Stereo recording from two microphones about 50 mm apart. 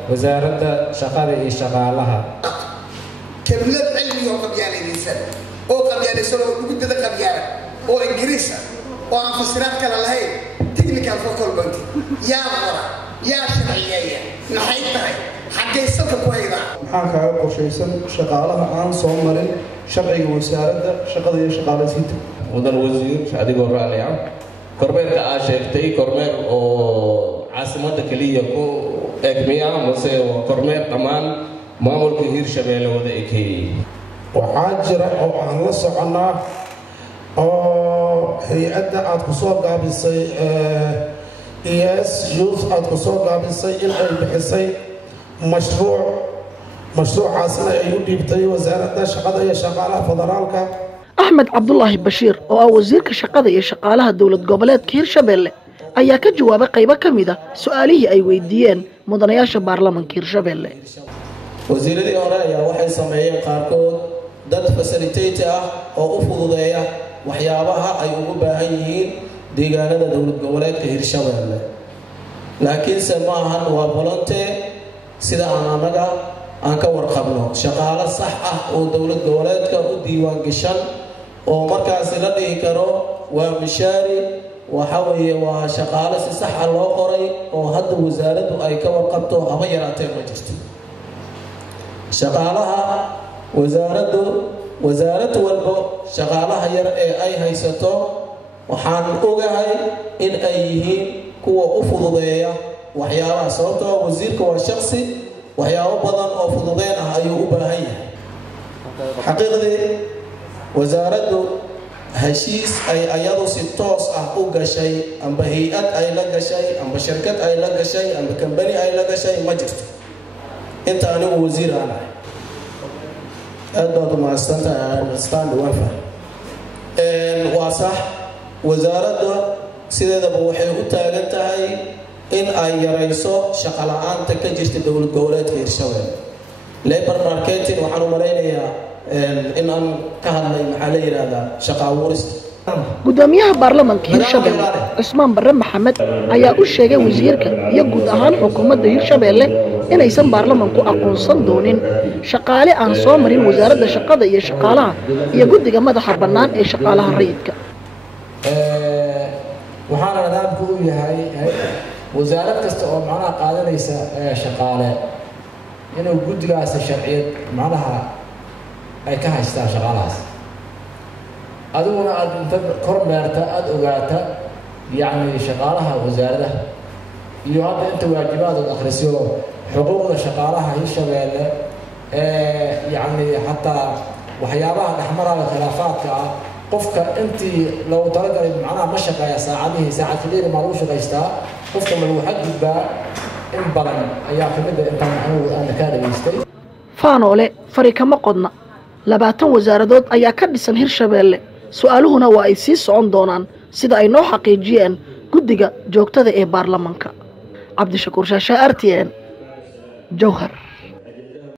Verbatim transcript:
وزارة شقادة شغالها كلمات علمية وقبيانة الإنسان أو قبيانة سلو وجود ذا قبيانة أو إنجليزا أو أنفسرات كلا لهاي تكنيكال فوكال بنتي يا مرة يا شرعية نحيتها حقي سلك كويدا حاكا قرشيسن شغالها عن صومرين شرعي وزارة شقادة شغالة سيد مدن وزير شادي قرر عليها كرمير كأشيفتي كرمير أو عاصمة كلية كو إجماع مسيو كرمير كمان مامور كهير شبيل وده إكهي وحاجر أو عن لصقنا أو هي أدى أتقصور قابل سي إياس يوث أتقصور قابل سي إلقي بحسي مشروع مشروع عاصمة يودي بتي وزارة شقادة شغالة فدرالك أحمد عبد الله بشير أو وزير كشقادة شغالة دولة قبلات كهير شبيل ayaa ka jawaabay qaybo kamid ah su'aalihii ay weydiiyeen mudanayaasha baarlamaanka Hirshabelle wasiiradii hore ayaa waxay sameeyeen qaarkood dad facilitator ah oo u fududeeya waxyaabaha ay ugu baahan yihiin deegaanada dawlad goboleedka Hirshabelle laakiin samaahan waa volunteer sida aan anaga aan ka warqabno shaqaale sax ah oo dawlad goboleedka u diiwaan gashan oo markaas la dhigi karo waa mishaari وحاوي وشقالة صح الله قري وهذا وزارته أي كور قبته هم يراتين مجلسي شقالها وزارته وزارته والبو شقالها ير أي هيستو وحان أوجهاي إن أيهين كوا أفضلية وحياة صوته وزير كوا شخصي وحياة بدن أفضلية أيوه بهاي حقيقة وزارته هشيس أي أيضا ستوس أحوجا شيء أم بهيئات أي لقى شيء أم بشركات أي لقى شيء أم بكمباني أي لقى شيء ما جرت أنت أنا وزير أنا أدوات مع السنة الستاند وافع واصح وزارة سيدة بوحي وتاجتها إن أي رئيسو شقلان تكجرت دولة جولات غير شوال ليبر ماركتين وحنو مرينا إن أن كهذا عليه هذا شقاورس. قداميها برلمانك هيرشابيل عثمان برم محمد ayaa u sheegay wasiirka iyo guud ahaan xukuumadda Hirshabelle inaysan baarlamaanku aqoonsan doonin shaqaale aan soo marin wasaaradda shaqada iyo shaqaalaha iyo guddiga madaxa bannaan ee shaqaalaha rayidka ee waxaan nidaamku u yahay wasaarad kasta oo macnaha qaadanaysa shaqaale inuu guddigaas sharciyad macnaha ay ka haystaan shaqaalahaas aduguna aad inta kormeerta aad ogaata yani shaqaalaha wasaaradda iyo hadda inta waajibaadooda akhriso xuquuqda shaqaalaha Hirshabelle ee yani hataa waxyaabaha dhaxmarada khilaafaadka ah qofka intii loo talagalay macnaha ma shaqeeya saacadihi saacadii ma lagu shaqeystaa qofka ma lagu xadgudbaa in badan ayaa kamid ah inta aan ka dhageystay faanoole fari kama qodna labaatan wasaaradood ayaa ka dhisan Hirshabelle su'aaluhuna waa ay sii socon doonaan sida ay noo xaqiijiyeen guddiga joogtada ee baarlamaanka Cabdishakuur Shaasha R T N Jowhar.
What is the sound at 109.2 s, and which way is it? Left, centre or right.
Speech, right.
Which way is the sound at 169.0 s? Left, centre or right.
Right.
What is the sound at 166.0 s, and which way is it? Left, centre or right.
A man's voice, right.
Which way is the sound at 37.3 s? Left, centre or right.
Right.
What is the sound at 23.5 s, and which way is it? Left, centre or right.
Speech, right.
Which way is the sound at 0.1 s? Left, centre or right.
Right.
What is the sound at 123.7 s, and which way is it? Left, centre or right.
A man's voice, right.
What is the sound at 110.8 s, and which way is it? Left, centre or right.
Speech, right.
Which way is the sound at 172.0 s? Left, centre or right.
Right.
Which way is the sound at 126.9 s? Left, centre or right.
Right.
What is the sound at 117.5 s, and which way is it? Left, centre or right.
A man's voice, right.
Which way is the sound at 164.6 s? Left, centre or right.
Right.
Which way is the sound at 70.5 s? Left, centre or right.
Right.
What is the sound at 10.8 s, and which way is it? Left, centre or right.
Music, right.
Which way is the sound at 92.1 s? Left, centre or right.
Right.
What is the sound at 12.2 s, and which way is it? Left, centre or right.
A man's voice, right.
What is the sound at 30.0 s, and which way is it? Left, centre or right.
Speech, right.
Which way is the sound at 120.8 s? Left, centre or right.
Right.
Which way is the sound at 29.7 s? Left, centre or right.
Right.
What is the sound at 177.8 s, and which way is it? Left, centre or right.
A man's voice, right.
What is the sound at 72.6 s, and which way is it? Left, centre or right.
A man's voice, right.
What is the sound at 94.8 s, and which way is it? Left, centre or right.
Speech, right.